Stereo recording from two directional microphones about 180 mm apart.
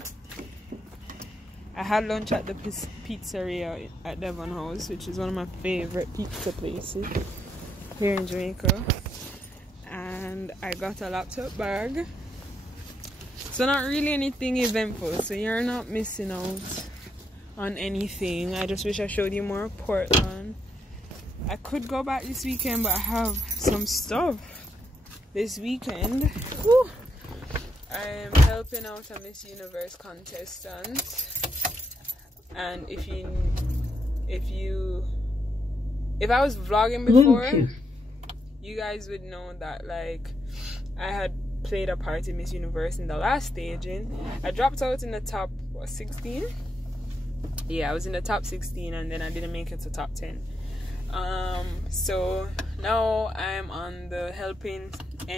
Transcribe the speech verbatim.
I had lunch at the pizzeria at Devon House, which is one of my favorite pizza places here in Jamaica. And I got a laptop bag. So not really anything eventful, so you're not missing out on anything. I just wish I showed you more of Portland. I could go back this weekend, but I have some stuff this weekend. Woo! I'm helping out a Miss Universe contestant, and if you if you if I was vlogging before, you guys would know that like I had played a part in Miss Universe in the last staging. I dropped out in the top what, sixteen. Yeah, I was in the top sixteen, and then I didn't make it to top ten. Um so now I'm on the helping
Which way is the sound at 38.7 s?
Centre (ahead or behind).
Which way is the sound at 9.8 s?
10° left (ahead or behind).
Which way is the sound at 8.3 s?
Centre (ahead or behind).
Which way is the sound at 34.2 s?
Centre (ahead or behind).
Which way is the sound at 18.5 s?
Centre (ahead or behind).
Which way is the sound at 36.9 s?
Centre (ahead or behind).